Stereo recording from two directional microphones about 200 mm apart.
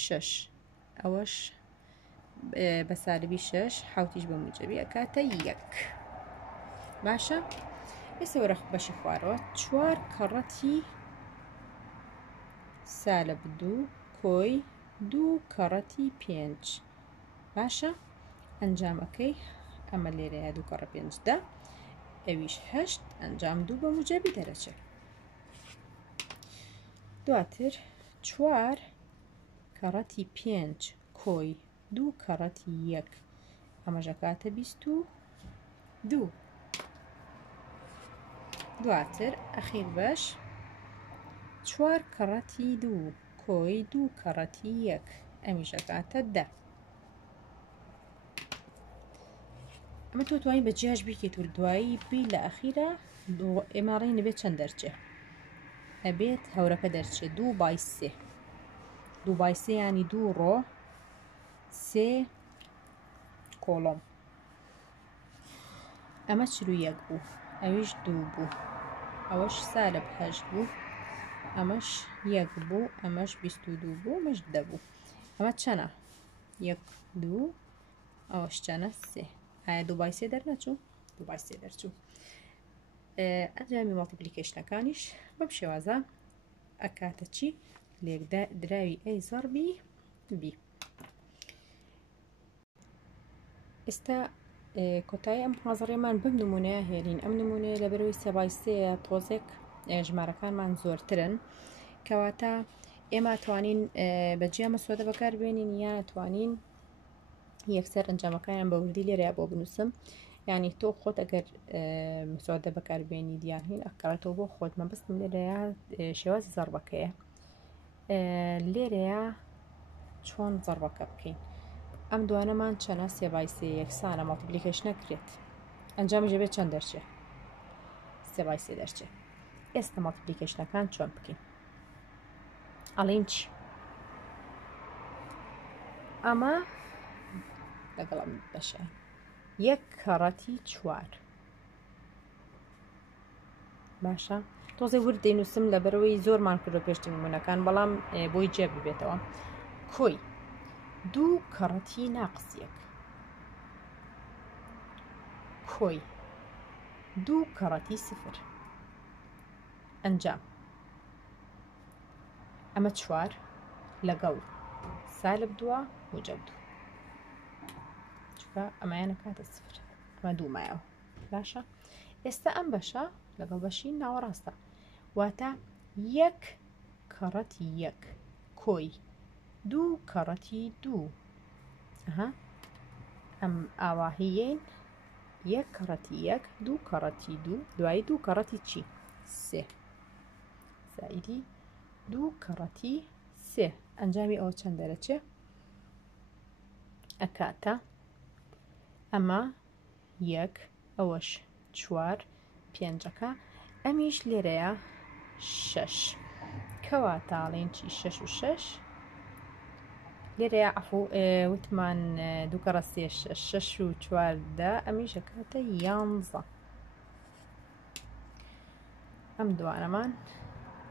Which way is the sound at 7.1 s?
40° right (ahead or behind).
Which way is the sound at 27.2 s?
30° right (ahead or behind).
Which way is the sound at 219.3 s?
10° right (ahead or behind).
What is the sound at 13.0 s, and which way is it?
A woman's voice, 30° right (ahead or behind).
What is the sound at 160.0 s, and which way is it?
A woman's voice, centre (ahead or behind).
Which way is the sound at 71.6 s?
30° right (ahead or behind).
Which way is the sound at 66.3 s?
30° right (ahead or behind).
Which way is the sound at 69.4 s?
30° right (ahead or behind).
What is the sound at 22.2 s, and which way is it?
Speech, 30° right (ahead or behind).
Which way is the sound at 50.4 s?
30° right (ahead or behind).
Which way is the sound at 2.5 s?
45° right (ahead or behind).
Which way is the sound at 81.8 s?
40° right (ahead or behind).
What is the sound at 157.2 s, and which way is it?
A woman's voice, centre (ahead or behind).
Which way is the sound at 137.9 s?
25° right (ahead or behind).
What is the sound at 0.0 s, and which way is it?
Speech, 40° right (ahead or behind).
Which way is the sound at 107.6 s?
15° right (ahead or behind).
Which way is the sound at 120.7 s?
30° right (ahead or behind).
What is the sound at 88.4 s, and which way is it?
Speech, 40° right (ahead or behind).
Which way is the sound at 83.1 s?
40° right (ahead or behind).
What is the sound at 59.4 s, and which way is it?
Speech, 30° right (ahead or behind).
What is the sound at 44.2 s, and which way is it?
Speech, 40° right (ahead or behind).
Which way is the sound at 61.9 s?
30° right (ahead or behind).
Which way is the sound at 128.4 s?
20° right (ahead or behind).